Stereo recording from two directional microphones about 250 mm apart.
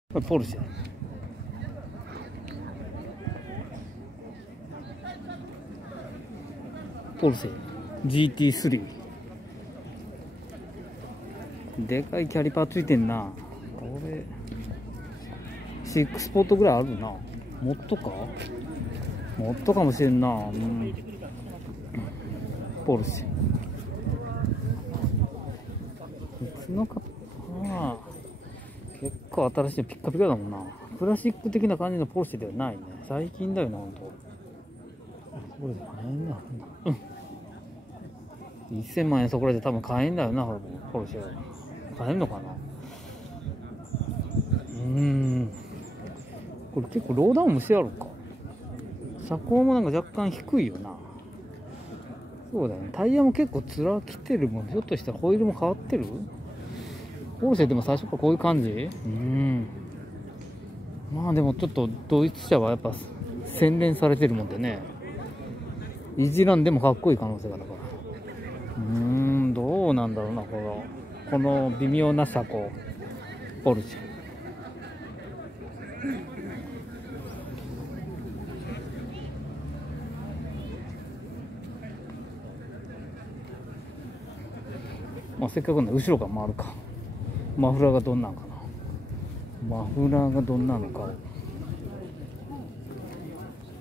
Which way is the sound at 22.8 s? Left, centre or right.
Centre.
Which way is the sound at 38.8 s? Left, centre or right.
Centre.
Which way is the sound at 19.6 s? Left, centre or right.
Centre.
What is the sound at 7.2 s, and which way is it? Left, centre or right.
A man's voice, centre.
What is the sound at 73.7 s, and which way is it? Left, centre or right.
Speech, centre.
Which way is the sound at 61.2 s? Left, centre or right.
Centre.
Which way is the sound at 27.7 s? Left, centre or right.
Centre.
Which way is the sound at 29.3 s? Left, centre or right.
Centre.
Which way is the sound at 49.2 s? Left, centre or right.
Centre.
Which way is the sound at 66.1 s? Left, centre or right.
Centre.